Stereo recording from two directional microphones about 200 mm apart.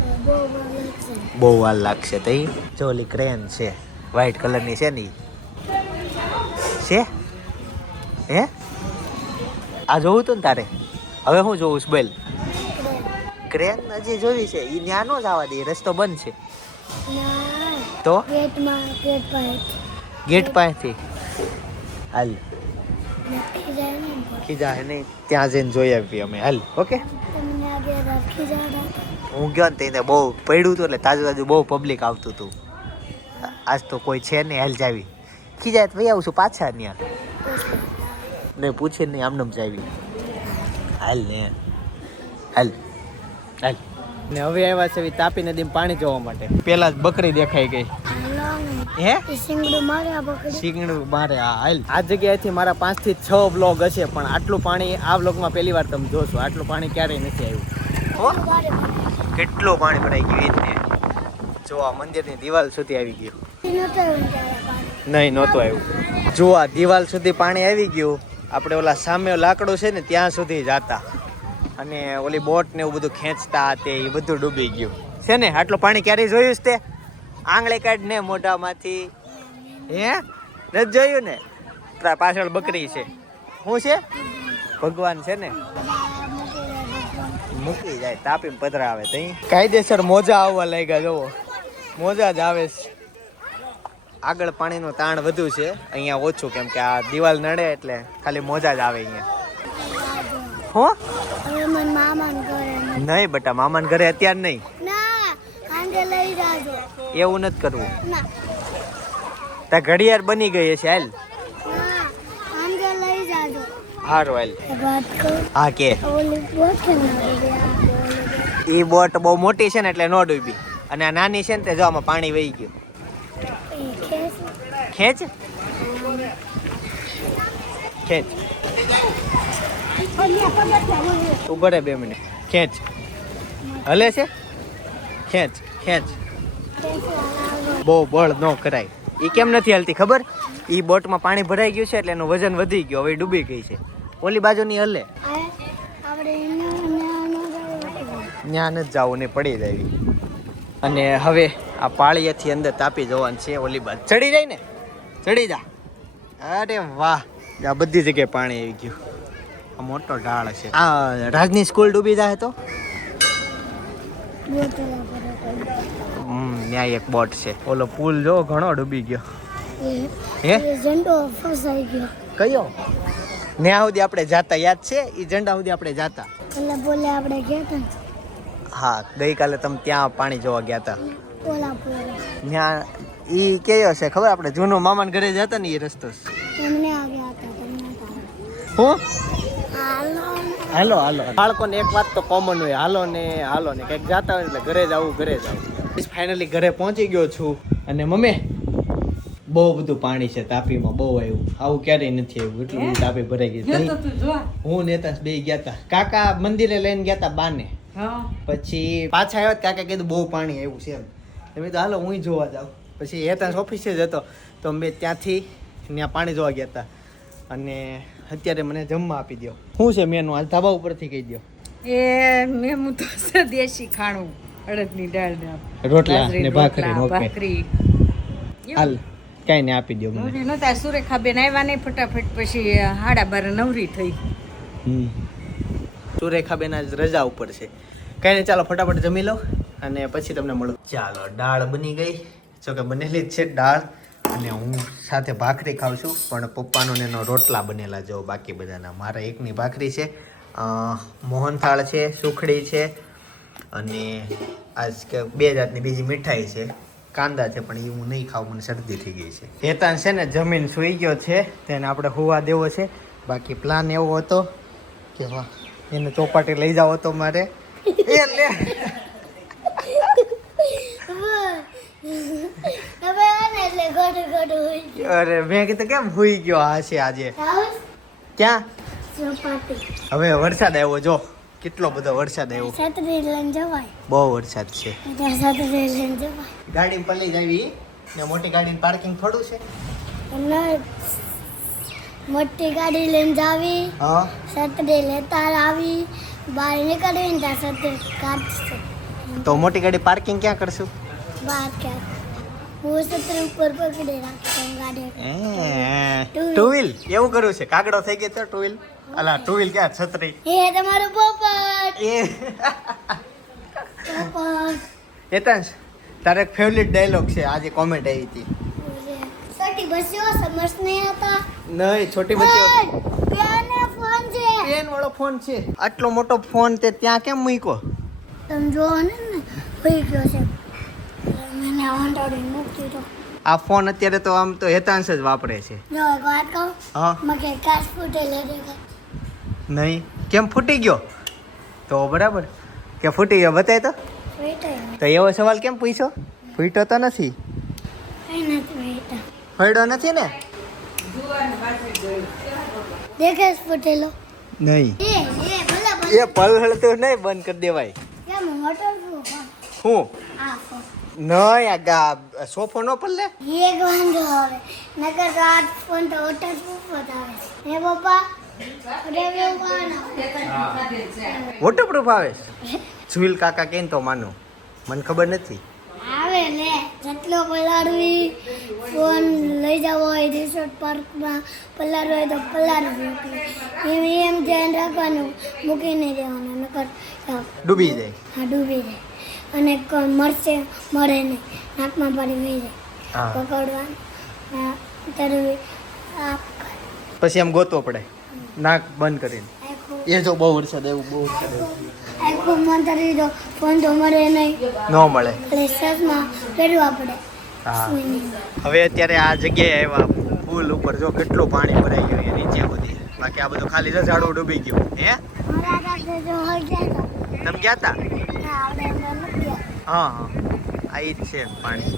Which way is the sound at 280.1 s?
15° right (ahead or behind).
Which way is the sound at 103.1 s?
15° right (ahead or behind).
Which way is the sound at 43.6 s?
5° right (ahead or behind).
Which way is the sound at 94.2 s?
Centre (ahead or behind).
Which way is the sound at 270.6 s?
5° right (ahead or behind).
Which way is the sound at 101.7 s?
35° right (ahead or behind).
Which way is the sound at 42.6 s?
20° right (ahead or behind).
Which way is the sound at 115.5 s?
Centre (ahead or behind).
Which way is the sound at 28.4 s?
35° right (ahead or behind).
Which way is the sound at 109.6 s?
10° right (ahead or behind).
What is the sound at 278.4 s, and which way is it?
Speech, 15° right (ahead or behind).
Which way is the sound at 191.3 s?
5° left (ahead or behind).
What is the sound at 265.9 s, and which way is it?
Speech, 10° right (ahead or behind).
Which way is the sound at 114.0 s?
5° right (ahead or behind).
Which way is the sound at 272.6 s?
Centre (ahead or behind).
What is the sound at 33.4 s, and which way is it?
Speech, 15° right (ahead or behind).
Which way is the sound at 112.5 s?
35° right (ahead or behind).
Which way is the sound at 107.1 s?
5° right (ahead or behind).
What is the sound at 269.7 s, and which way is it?
Laughter, centre (ahead or behind).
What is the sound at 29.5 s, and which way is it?
Speech, 15° right (ahead or behind).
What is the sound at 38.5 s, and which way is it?
Speech, 25° right (ahead or behind).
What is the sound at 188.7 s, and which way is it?
Speech, 5° right (ahead or behind).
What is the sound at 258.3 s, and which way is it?
Speech, 15° right (ahead or behind).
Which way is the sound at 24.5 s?
Centre (ahead or behind).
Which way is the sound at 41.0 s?
30° right (ahead or behind).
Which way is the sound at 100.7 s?
10° right (ahead or behind).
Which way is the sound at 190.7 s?
10° right (ahead or behind).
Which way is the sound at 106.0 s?
35° right (ahead or behind).